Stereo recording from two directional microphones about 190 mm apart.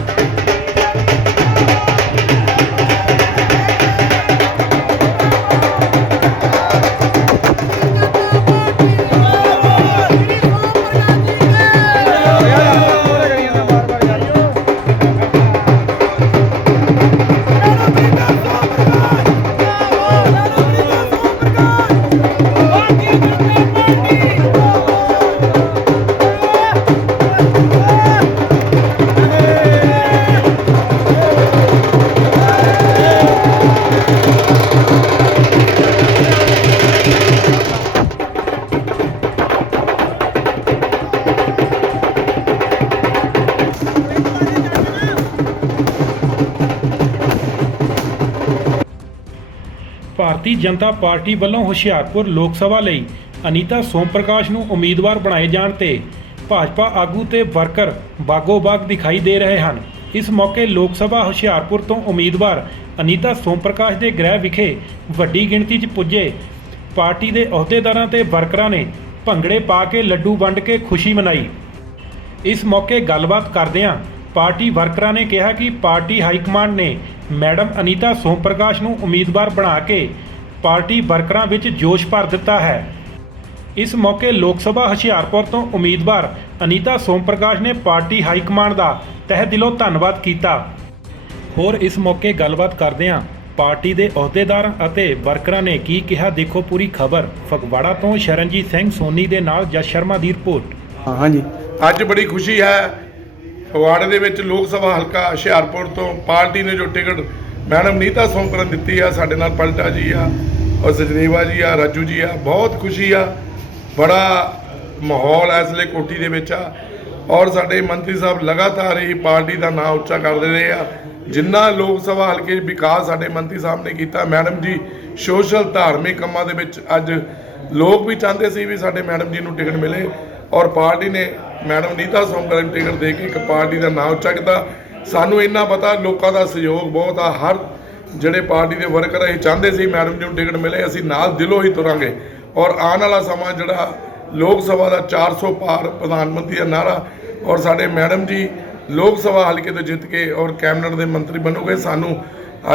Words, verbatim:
Bharatiya Janata party ਵੱਲੋਂ ਹੁਸ਼ਿਆਰਪੁਰ ਲੋਕ ਸਭਾ ਲਈ ਅਨੀਤਾ ਸੋਮ ਪ੍ਰਕਾਸ਼ ਨੂੰ ਉਮੀਦਵਾਰ ਬਣਾਏ ਜਾਣ ਤੇ ਭਾਜਪਾ ਆਗੂ ਤੇ ਵਰਕਰ ਬਾਗੋ ਬਾਗ ਦਿਖਾਈ ਦੇ ਰਹੇ ਹਨ। ਇਸ ਮੌਕੇ ਲੋਕ ਸਭਾ ਹੁਸ਼ਿਆਰਪੁਰ ਤੋਂ ਉਮੀਦਵਾਰ ਅਨੀਤਾ ਸੋਮ ਪ੍ਰਕਾਸ਼ ਦੇ ਗ੍ਰਹਿ ਵਿਖੇ ਵੱਡੀ ਗਿਣਤੀ 'ਚ ਪੁੱਜੇ ਪਾਰਟੀ ਦੇ ਅਹੁਦੇਦਾਰਾਂ ਤੇ ਵਰਕਰਾਂ ਨੇ ਭੰਗੜੇ ਪਾ ਕੇ ਲੱਡੂ ਵੰਡ ਕੇ ਖੁਸ਼ੀ ਮਨਾਈ। ਇਸ ਮੌਕੇ ਗੱਲਬਾਤ ਕਰਦਿਆਂ ਪਾਰਟੀ ਵਰਕਰਾਂ ਨੇ ਕਿਹਾ ਕਿ ਪਾਰਟੀ ਹਾਈ ਕਮਾਂਡ ਨੇ मैडम अनीता सोम प्रकाश ਨੂੰ उम्मीदवार बना के पार्टी वर्करां विच जोश भर दिता है। इस मौके लोक सभा हुशियारपुर तो उम्मीदवार अनीता सोम प्रकाश ने पार्टी हाई कमांड का तह दिलों धन्नवाद किया। होर इस मौके गलबात करदिआं पार्टी के अहुदेदार अते वर्करां ने की कहा, देखो पूरी खबर। फगवाड़ा तो शरणजीत सिंह सोनी के नाल जस शर्मा की रिपोर्ट। हाँ जी, अज बड़ी खुशी है फगवाड़े ਦੇ ਵਿੱਚ ਲੋਕ ਸਭਾ ਹਲਕਾ ਹੁਸ਼ਿਆਰਪੁਰ ਤੋਂ ਪਾਰਟੀ ਨੇ ਜੋ ਟਿਕਟ ਮੈਡਮ ਨੀਤਾ ਸੋਮਕਰਨ ਦਿੱਤੀ ਆ, ਸਾਡੇ ਨਾਲ ਪਲਟਾ ਜੀ ਆ ਔਰ ਸਜਨੀਵਾ ਜੀ ਆ, ਰਾਜੂ ਜੀ ਆ, ਬਹੁਤ ਖੁਸ਼ੀ ਆ। ਬੜਾ ਮਾਹੌਲ ਇਸ ਵੇਲੇ ਕੋਠੀ ਦੇ ਵਿੱਚ ਆ ਔਰ ਸਾਡੇ ਮੰਤਰੀ ਸਾਹਿਬ ਲਗਾਤਾਰ ਹੀ ਪਾਰਟੀ ਦਾ ਨਾਂ ਉੱਚਾ ਕਰਦੇ ਰਹੇ ਆ। ਜਿੰਨਾ ਲੋਕ ਸਭਾ ਹਲਕੇ ਵਿਕਾਸ ਸਾਡੇ ਮੰਤਰੀ ਸਾਹਿਬ ਨੇ ਕੀਤਾ, ਮੈਡਮ ਜੀ ਸੋਸ਼ਲ ਧਾਰਮਿਕ ਕੰਮਾਂ ਦੇ ਵਿੱਚ ਅੱਜ ਲੋਕ ਵੀ ਚਾਹੁੰਦੇ ਸੀ ਵੀ ਸਾਡੇ ਮੈਡਮ ਜੀ ਨੂੰ ਟਿਕਟ ਮਿਲੇ और पार्टी ने मैडम नीता सोमकरण टिकट दे के एक पार्टी का नाम उच्चा किया। सानू इन्ना पता लोगों का सहयोग बहुत आ, हर जोड़े पार्टी के वर्कर असीं चाहते सी मैडम जी टिकट मिले, असीं नाल दिलों ही तुरांगे और आने वाला समा जोड़ा लोक सभा का चार सौ पार प्रधानमंत्री का नारा और साडे मैडम जी लोक सभा हल्के तो जित के और कैबिनेट के मंत्री बनोगे। सानू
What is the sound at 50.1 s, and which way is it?
Speech, 40° right (ahead or behind).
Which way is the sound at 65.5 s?
25° right (ahead or behind).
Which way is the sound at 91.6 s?
35° right (ahead or behind).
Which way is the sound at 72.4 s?
25° right (ahead or behind).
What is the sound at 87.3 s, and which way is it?
Speech, 20° right (ahead or behind).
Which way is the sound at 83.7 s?
20° right (ahead or behind).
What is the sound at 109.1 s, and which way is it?
A man's voice, centre (ahead or behind).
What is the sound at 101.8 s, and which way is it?
A man's voice, centre (ahead or behind).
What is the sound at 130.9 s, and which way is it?
A man's voice, centre (ahead or behind).